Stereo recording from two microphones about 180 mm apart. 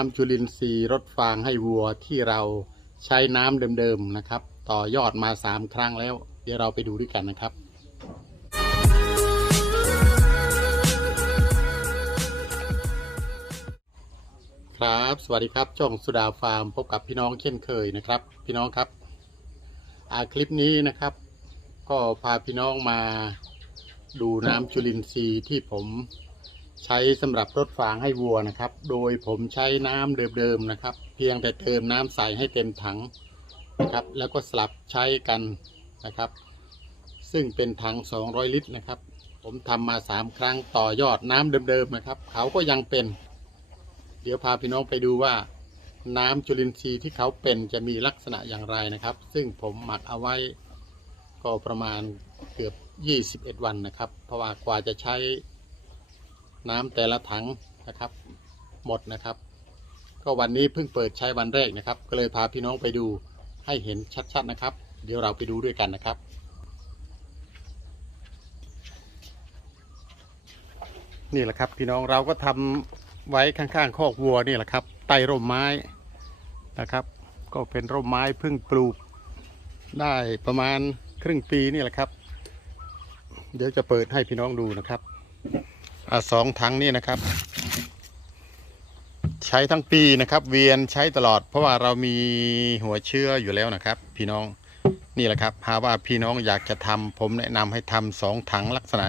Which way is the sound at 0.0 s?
25° right (ahead or behind).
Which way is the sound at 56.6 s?
30° right (ahead or behind).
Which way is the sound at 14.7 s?
30° right (ahead or behind).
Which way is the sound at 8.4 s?
Centre (ahead or behind).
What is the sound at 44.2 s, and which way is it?
Speech, 30° right (ahead or behind).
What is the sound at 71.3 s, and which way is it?
Speech, 15° right (ahead or behind).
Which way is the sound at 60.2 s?
30° right (ahead or behind).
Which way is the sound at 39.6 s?
25° right (ahead or behind).